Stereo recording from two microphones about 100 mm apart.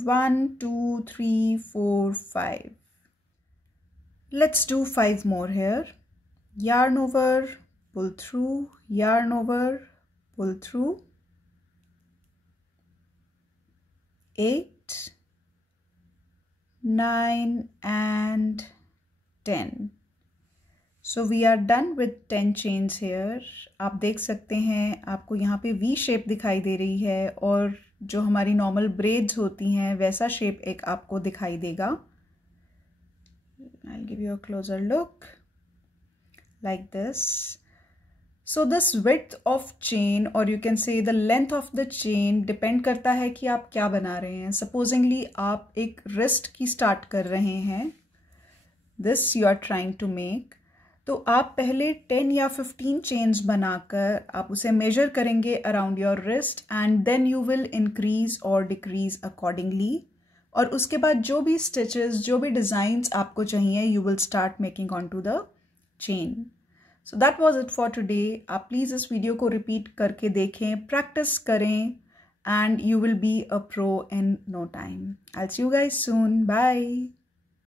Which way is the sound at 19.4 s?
25° left (ahead or behind).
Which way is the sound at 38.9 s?
20° left (ahead or behind).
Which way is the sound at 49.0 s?
20° left (ahead or behind).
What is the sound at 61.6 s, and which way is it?
Speech, 5° left (ahead or behind).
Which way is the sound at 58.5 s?
20° left (ahead or behind).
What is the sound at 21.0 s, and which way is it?
Speech, 25° left (ahead or behind).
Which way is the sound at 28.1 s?
25° left (ahead or behind).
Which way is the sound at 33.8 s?
20° left (ahead or behind).